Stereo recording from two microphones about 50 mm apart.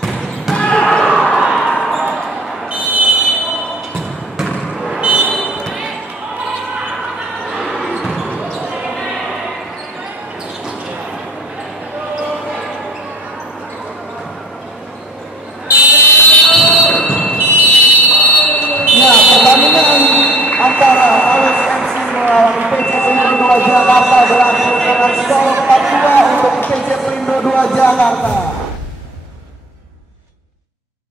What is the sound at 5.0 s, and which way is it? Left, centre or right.
Vehicle, right.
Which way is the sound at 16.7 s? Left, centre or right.
Centre.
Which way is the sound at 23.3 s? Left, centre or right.
Centre.